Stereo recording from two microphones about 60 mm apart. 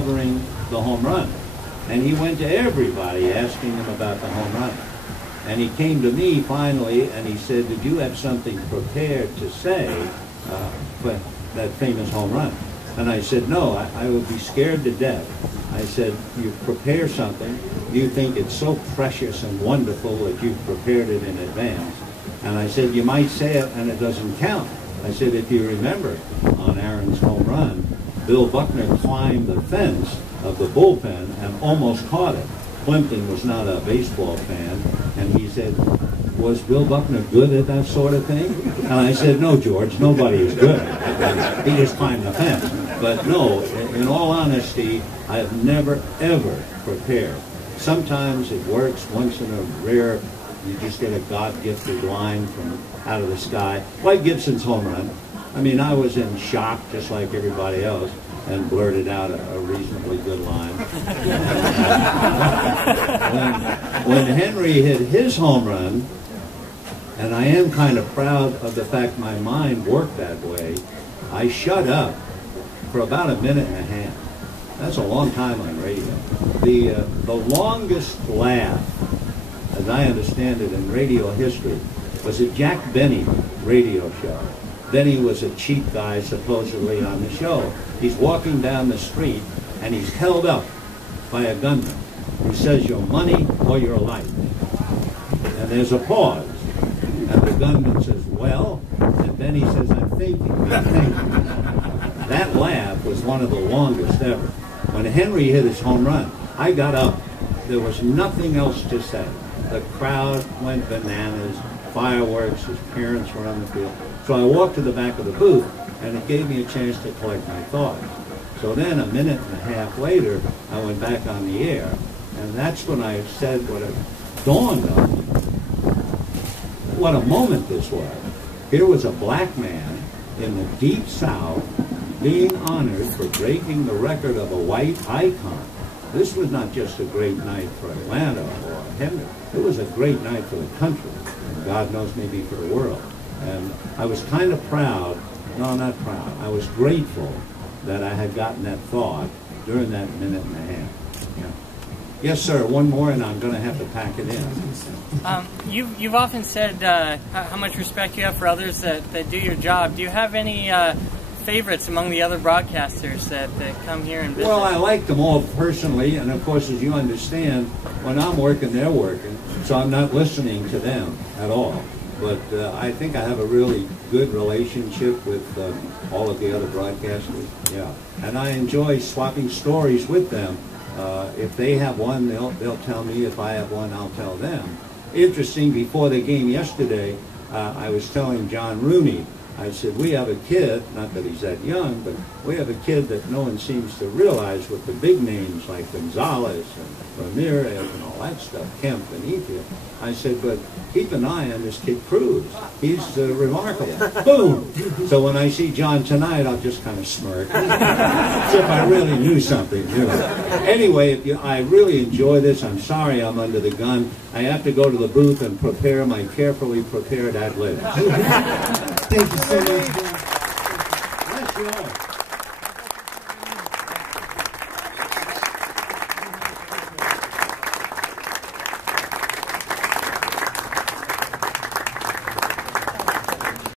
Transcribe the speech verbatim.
covering the home run. And he went to everybody asking him about the home run. And he came to me finally and he said, did you have something prepared to say uh, for that famous home run? And I said, no, I, I would be scared to death. I said, you prepare something, you think it's so precious and wonderful that you've prepared it in advance. And I said, you might say it and it doesn't count. I said, if you remember on Aaron's home run, Bill Buckner climbed the fence of the bullpen and almost caught it. Plimpton was not a baseball fan, and he said, was Bill Buckner good at that sort of thing? And I said, no, George, nobody is good at that. He just climbed the fence. But no, in all honesty, I have never, ever prepared. Sometimes it works once in a rare, you just get a God-gifted line from out of the sky. Like Gibson's home run. I mean, I was in shock just like everybody else and blurted out a, a reasonably good line. when, when Henry hit his home run, and I am kind of proud of the fact my mind worked that way, I shut up for about a minute and a half. That's a long time on radio. The, uh, the longest laugh, as I understand it in radio history, was a Jack Benny radio show. Benny was a cheap guy supposedly on the show. He's walking down the street and he's held up by a gunman who says your money or your life. And there's a pause. And the gunman says, well, and Benny says, I'm thinking, I'm thinking. That laugh was one of the longest ever. When Henry hit his home run, I got up. There was nothing else to say. The crowd went bananas, fireworks, his parents were on the field. So I walked to the back of the booth, and it gave me a chance to collect my thoughts. So then a minute and a half later, I went back on the air, and that's when I said what it dawned on me. What a moment this was. Here was a black man in the Deep South being honored for breaking the record of a white icon. This was not just a great night for Atlanta or Henry. It was a great night for the country, and God knows maybe for the world. And I was kind of proud, no, not proud, I was grateful that I had gotten that thought during that minute and a half. Yeah. Yes, sir, one more and I'm going to have to pack it in. Um, you've, you've often said uh, how much respect you have for others that, that do your job. Do you have any uh, favorites among the other broadcasters that, that come here and visit? Well, I like them all personally, and of course, as you understand, when I'm working, they're working, so I'm not listening to them at all. But uh, I think I have a really good relationship with uh, all of the other broadcasters, yeah. And I enjoy swapping stories with them. Uh, if they have one, they'll, they'll tell me. If I have one, I'll tell them. Interesting, before the game yesterday, uh, I was telling John Rooney, I said, we have a kid, not that he's that young, but we have a kid that no one seems to realize with the big names like Gonzalez and Ramirez and all that stuff, Kemp and Ethiel. I said, but keep an eye on this kid Cruz. He's uh, remarkable. Boom! So when I see John tonight, I'll just kind of smirk. As if I really knew something, you know. Anyway, if you, I really enjoy this. I'm sorry I'm under the gun. I have to go to the booth and prepare my carefully prepared ad-libs. Thank you so much. Bless you all.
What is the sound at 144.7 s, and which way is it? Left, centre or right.
Speech, centre.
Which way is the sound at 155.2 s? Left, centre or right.
Left.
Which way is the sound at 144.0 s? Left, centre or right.
Right.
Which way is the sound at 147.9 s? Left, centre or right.
Centre.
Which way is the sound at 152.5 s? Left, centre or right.
Centre.